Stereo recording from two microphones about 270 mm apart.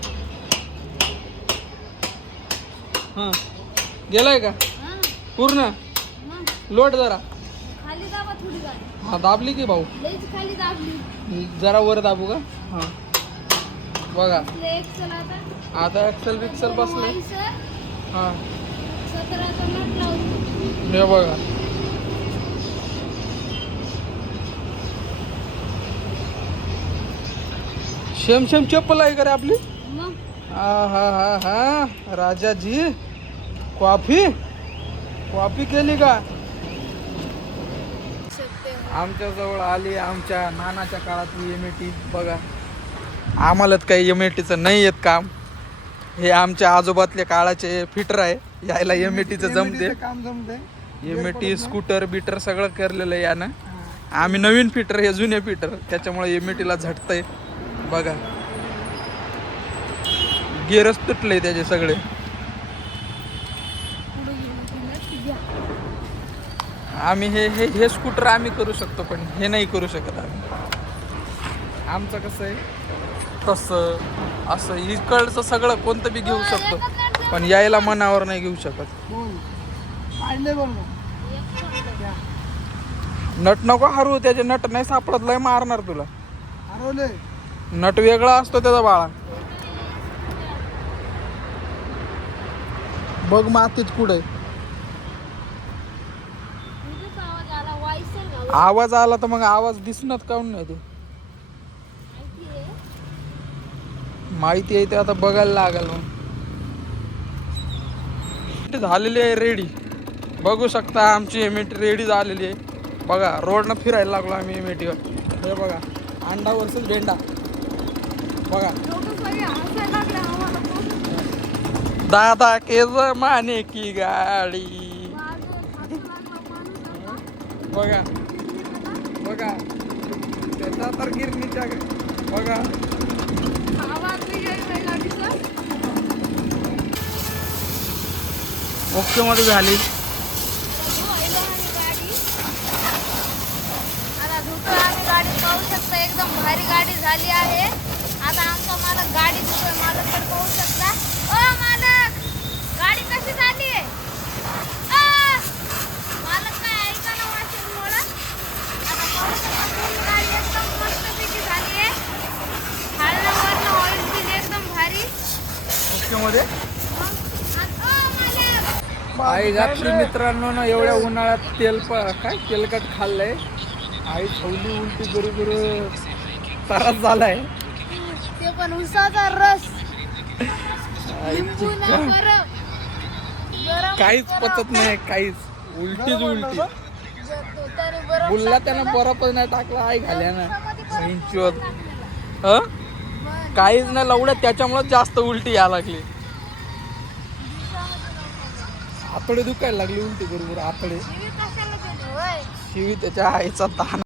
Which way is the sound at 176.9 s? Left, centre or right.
Centre.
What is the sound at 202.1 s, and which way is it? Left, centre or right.
Speech, centre.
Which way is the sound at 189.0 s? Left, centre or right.
Right.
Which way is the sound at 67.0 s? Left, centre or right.
Centre.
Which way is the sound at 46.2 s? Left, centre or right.
Centre.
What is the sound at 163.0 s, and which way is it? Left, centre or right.
Vehicle, centre.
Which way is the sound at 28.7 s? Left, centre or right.
Centre.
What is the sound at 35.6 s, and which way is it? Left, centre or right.
Speech, centre.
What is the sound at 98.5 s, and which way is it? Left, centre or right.
Speech, centre.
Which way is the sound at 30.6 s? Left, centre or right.
Centre.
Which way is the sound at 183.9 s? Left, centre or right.
Right.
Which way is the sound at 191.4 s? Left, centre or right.
Centre.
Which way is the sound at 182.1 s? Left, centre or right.
Right.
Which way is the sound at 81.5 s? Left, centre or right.
Right.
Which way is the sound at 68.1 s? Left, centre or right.
Centre.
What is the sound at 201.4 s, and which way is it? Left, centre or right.
Vehicle, right.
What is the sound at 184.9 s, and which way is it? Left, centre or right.
Speech, centre.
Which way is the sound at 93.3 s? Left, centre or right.
Centre.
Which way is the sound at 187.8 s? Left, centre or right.
Centre.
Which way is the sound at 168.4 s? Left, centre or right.
Right.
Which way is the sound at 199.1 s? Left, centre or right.
Centre.